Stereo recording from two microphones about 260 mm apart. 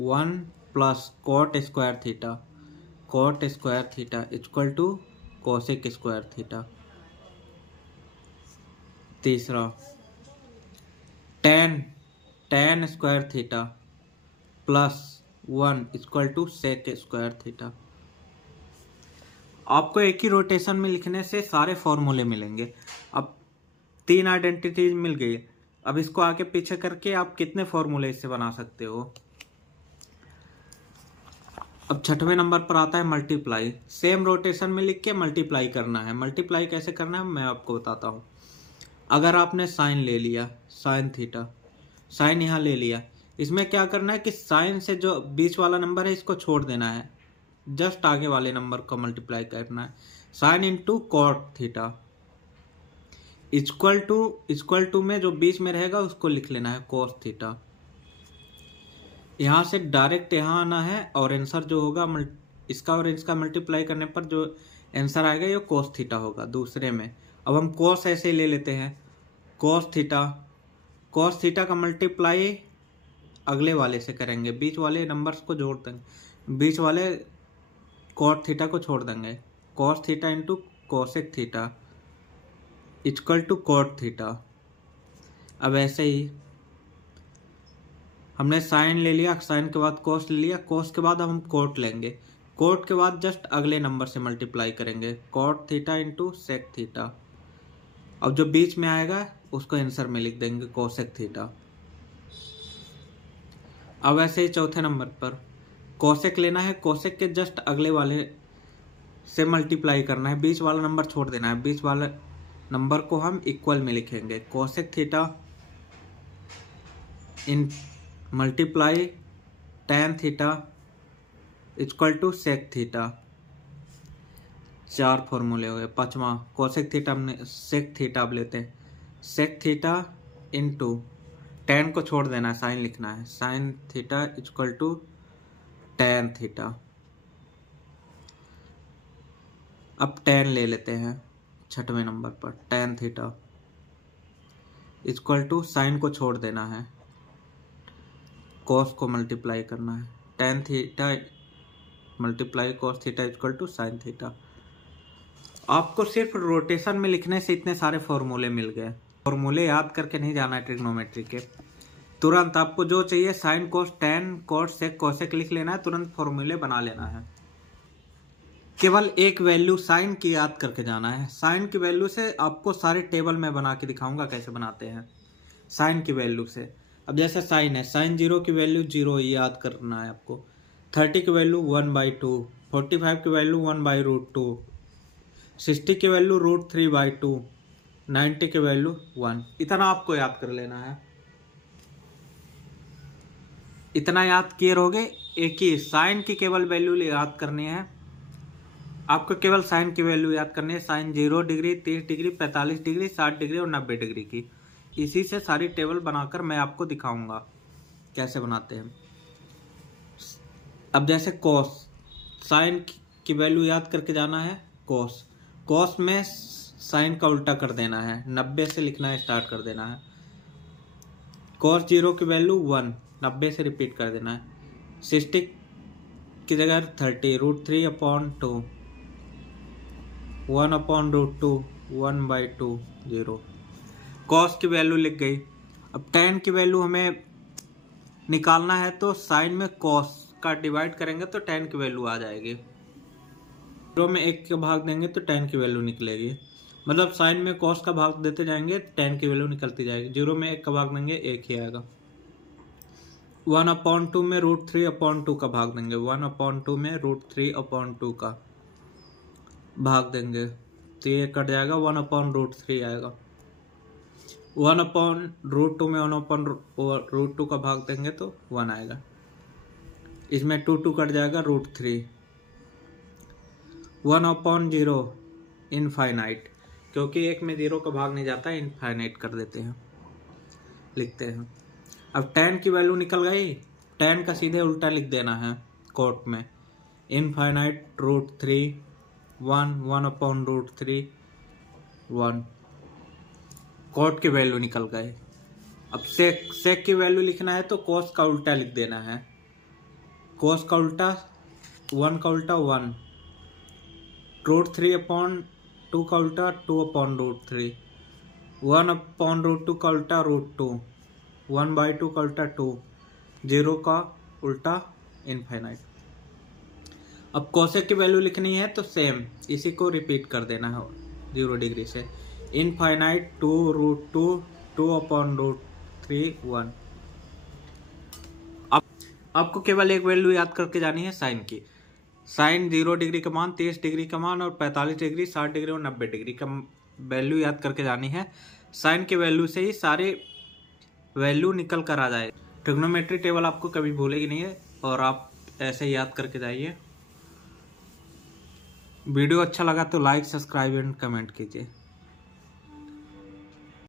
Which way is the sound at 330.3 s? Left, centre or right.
Centre.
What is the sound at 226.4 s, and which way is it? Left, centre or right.
Speech, centre.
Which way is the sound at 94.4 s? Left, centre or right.
Centre.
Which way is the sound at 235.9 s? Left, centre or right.
Centre.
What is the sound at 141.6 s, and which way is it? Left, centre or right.
Speech, centre.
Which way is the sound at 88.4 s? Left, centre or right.
Centre.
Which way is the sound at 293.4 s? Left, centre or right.
Centre.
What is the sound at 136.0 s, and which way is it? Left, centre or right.
Speech, centre.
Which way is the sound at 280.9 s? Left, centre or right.
Centre.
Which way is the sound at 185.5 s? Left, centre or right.
Centre.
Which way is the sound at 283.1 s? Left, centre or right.
Centre.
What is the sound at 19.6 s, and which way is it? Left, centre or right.
Speech, centre.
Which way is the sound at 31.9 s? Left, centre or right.
Centre.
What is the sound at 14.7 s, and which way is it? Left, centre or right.
Speech, centre.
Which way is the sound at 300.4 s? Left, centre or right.
Centre.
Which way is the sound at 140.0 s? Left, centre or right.
Centre.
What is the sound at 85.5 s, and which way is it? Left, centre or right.
Speech, centre.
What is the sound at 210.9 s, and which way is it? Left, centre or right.
A man's voice, centre.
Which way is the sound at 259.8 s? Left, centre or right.
Centre.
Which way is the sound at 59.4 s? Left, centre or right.
Centre.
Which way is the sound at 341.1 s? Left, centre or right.
Centre.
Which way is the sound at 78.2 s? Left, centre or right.
Centre.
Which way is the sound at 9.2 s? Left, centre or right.
Centre.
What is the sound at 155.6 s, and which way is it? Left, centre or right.
Speech, centre.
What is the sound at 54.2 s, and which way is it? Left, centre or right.
Speech, centre.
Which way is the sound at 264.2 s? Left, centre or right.
Centre.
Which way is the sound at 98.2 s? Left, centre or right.
Centre.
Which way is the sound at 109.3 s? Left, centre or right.
Centre.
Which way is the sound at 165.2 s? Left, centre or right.
Centre.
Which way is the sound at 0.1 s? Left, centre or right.
Centre.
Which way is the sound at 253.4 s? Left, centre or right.
Centre.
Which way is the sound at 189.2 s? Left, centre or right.
Centre.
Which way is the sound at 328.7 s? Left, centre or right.
Centre.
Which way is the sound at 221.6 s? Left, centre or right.
Centre.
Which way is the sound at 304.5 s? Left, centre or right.
Centre.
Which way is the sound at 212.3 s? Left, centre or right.
Centre.